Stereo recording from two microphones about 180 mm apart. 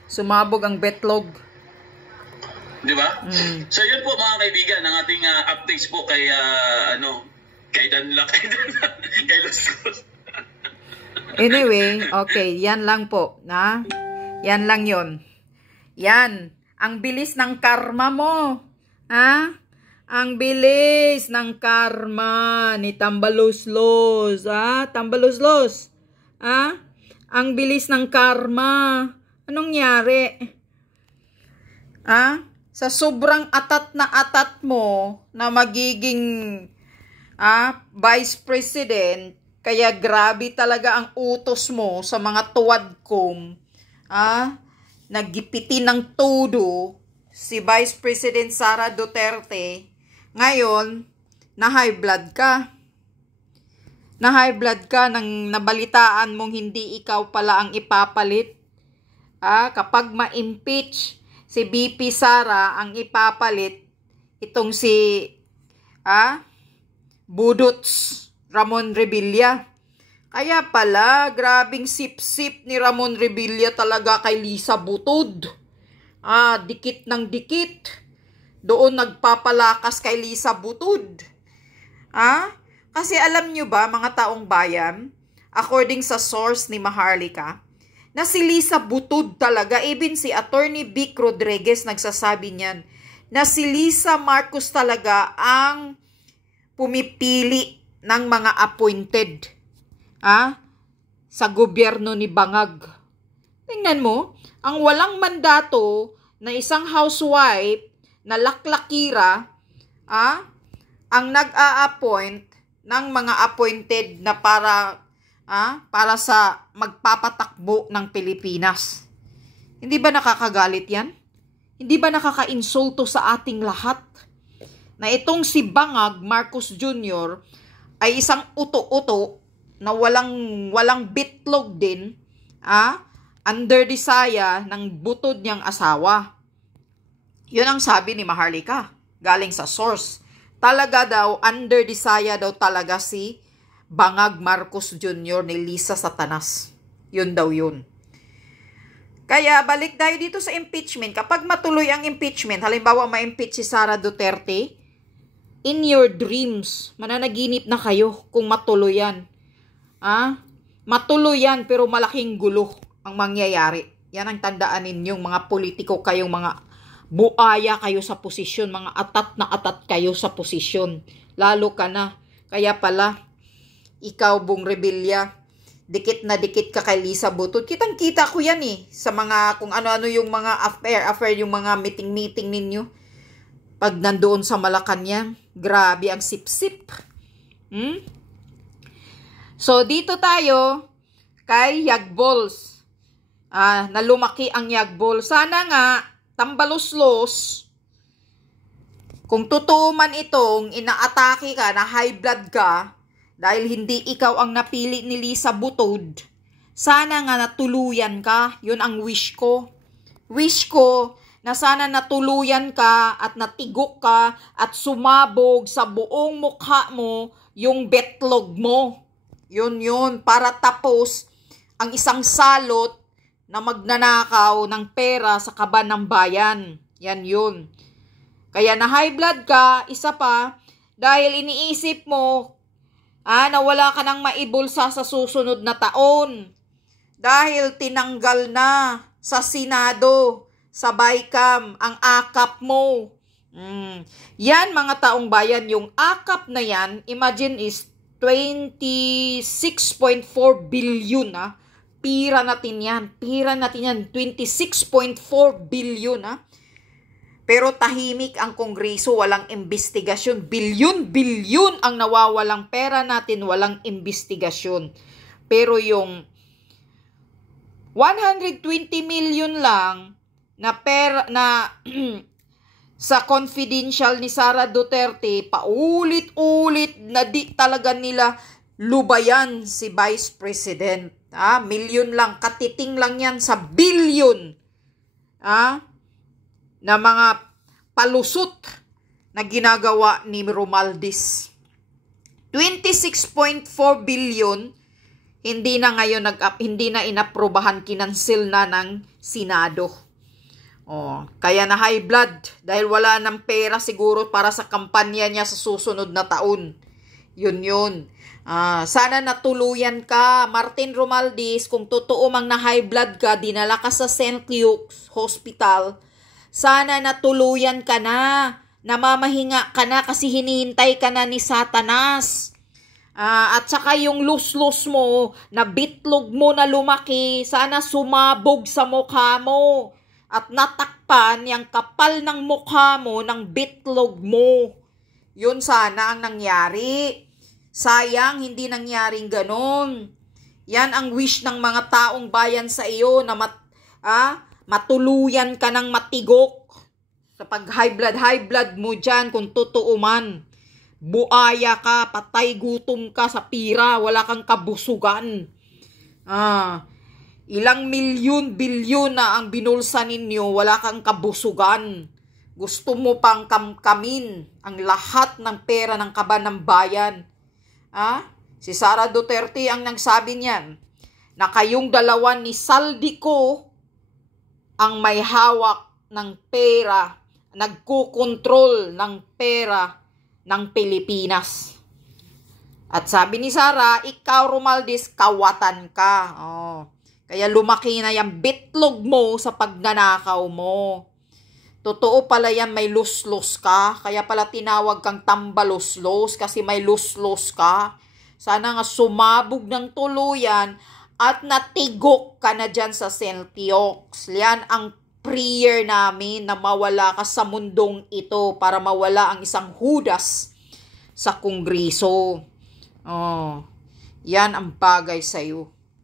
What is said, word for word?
Sumabog ang betlog. Di ba? Mm. So yun po mga kaibigan, ang ating uh, updates po kay uh, ano, kay Danla, kay Danla, kay Los. Anyway, okay, yan lang po, na. Yan lang yon. Yan, ang bilis ng karma mo. Ha? Ang bilis ng karma ni Tambaluslos, ha? Tambaluslos. Ha? Ang bilis ng karma. Anong nyari? Ha? Sa sobrang atat na atat mo na magiging ah, Vice President, kaya grabe talaga ang utos mo sa mga tuwadkom, ah, nagipitin ng todo si Vice President Sara Duterte. Ngayon, na high blood ka. Na high blood ka nang nabalitaan mong hindi ikaw pala ang ipapalit. Ah, kapag ma-impeach si B P Sara, ang ipapalit itong si ah, Budots Ramon Revilla. Kaya pala, grabing sip-sip ni Ramon Revilla talaga kay Lisa Butod. Ah, dikit ng dikit. Doon nagpapalakas kay Lisa Butod. Ah, kasi alam nyo ba, mga taong bayan, according sa source ni Maharlika, na si Lisa Butod talaga, even si Attorney Vic Rodriguez nagsasabi niyan, na si Lisa Marcos talaga ang pumipili ng mga appointed ah, sa gobyerno ni Bangag. Tingnan mo, ang walang mandato na isang housewife na laklakira ah, ang nag-a-appoint ng mga appointed na para Ah, para sa magpapatakbo ng Pilipinas. Hindi ba nakakagalit yan? Hindi ba nakaka-insulto sa ating lahat? Na itong si Bangag Marcos Junior ay isang uto-uto na walang, walang bitlog din, ah, under the saya ng butod niyang asawa. Yun ang sabi ni Maharlika, galing sa source. Talaga daw, under the saya daw talaga si Bangag Marcos Junior ni Lisa Satanas. Yun daw yun. Kaya balik tayo dito sa impeachment. Kapag matuloy ang impeachment, halimbawa ma-impeach si Sara Duterte, in your dreams, mananaginip na kayo kung matuloy yan. Ah? Matuloy yan pero malaking gulo ang mangyayari. Yan ang tandaan ninyong mga politiko kayong mga buaya kayo sa posisyon, mga atat na atat kayo sa posisyon. Lalo ka na. Kaya pala, ikaw, Bong Revilla, dikit na dikit ka kay Lisa Butod. Kitang-kita ko yan eh. Sa mga, kung ano-ano yung mga affair-affair, yung mga meeting-meeting ninyo. Pag nandoon sa Malacanang, grabe ang sip-sip. Hmm? So, dito tayo kay Yagbols. Ah, na lumaki ang Yagbol. Sana nga, Tambaluslos, kung totoo man itong inaatake ka, na high blood ka, dahil hindi ikaw ang napili ni Lisa Butod, sana nga natuluyan ka. Yun ang wish ko. Wish ko na sana natuluyan ka at natigok ka at sumabog sa buong mukha mo yung betlog mo. Yun yun. Para tapos ang isang salot na magnanakaw ng pera sa kaban ng bayan. Yan yun. Kaya na high blood ka, isa pa, dahil iniisip mo ah, na wala ka nang maibulsa sa susunod na taon. Dahil tinanggal na sa Senado, sa BICAM, ang akap mo. Mm. Yan mga taong bayan, yung akap na yan, imagine is twenty-six point four billion ah. Pira natin yan. Pira natin yan. twenty-six point four billion ah. Pero tahimik ang Kongreso, walang investigasyon. Bilyon-bilyon ang nawawalang pera natin, walang investigasyon. Pero yung one hundred twenty million lang na pera na sa confidential ni Sara Duterte, paulit-ulit na di talaga nila lubayan si Vice President. Ah, milyon lang, katiting lang yan sa bilyon. Ah, na mga palusot na ginagawa ni Romualdez. twenty-six point four billion hindi na ngayon nag hindi na inaprobahan, kinansil na ng Senado. Oh, kaya na high blood dahil wala ng pera siguro para sa kampanya niya sa susunod na taon. Yun yun. Ah, sana natuluyan ka, Martin Romualdez, kung totoo mang na high blood ka, dinala ka sa Saint Luke's Hospital. Sana natuluyan ka na, namamahinga ka na kasi hinihintay ka na ni Satanas. Ah, at saka yung lus-lus mo, na bitlog mo na lumaki, sana sumabog sa mukha mo. At natakpan yung kapal ng mukha mo ng bitlog mo. Yun sana ang nangyari. Sayang, hindi nangyaring ganon. Yan ang wish ng mga taong bayan sa iyo na mat, ah, matuluyan ka ng matigok. Sa pag high blood, high blood mo dyan kung totoo man. Buaya ka, patay gutom ka sa pira, wala kang kabusugan. Ah, ilang milyon, bilyon na ang binulsa ninyo, wala kang kabusugan. Gusto mo pang kamkamin ang lahat ng pera ng kaban ng bayan. Ah, si Sara Duterte ang nagsabi niyan, na kayong dalawa ni Saldico ang may hawak ng pera, nagkukontrol ng pera ng Pilipinas. At sabi ni Sara, ikaw Romualdez, kawatan ka. Oh. Kaya lumaki na yung bitlog mo sa pagnanakaw mo. Totoo pala yan, may luslos ka. Kaya pala tinawag kang tambaluslos kasi may luslos ka. Sana nga sumabog ng tuluyan at natigok ka na dyan sa Saint Luke's. Yan ang prayer namin na mawala ka sa mundong ito para mawala ang isang Judas sa Kongreso. Oh, yan ang bagay sa'yo.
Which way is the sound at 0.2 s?
10° left (ahead or behind).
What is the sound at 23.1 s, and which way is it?
A woman's voice, 10° left (ahead or behind).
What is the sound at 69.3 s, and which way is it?
A woman's voice, 5° left (ahead or behind).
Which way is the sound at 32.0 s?
5° left (ahead or behind).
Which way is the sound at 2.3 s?
50° right (ahead or behind).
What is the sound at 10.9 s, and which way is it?
Speech, 10° left (ahead or behind).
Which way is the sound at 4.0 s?
90° right.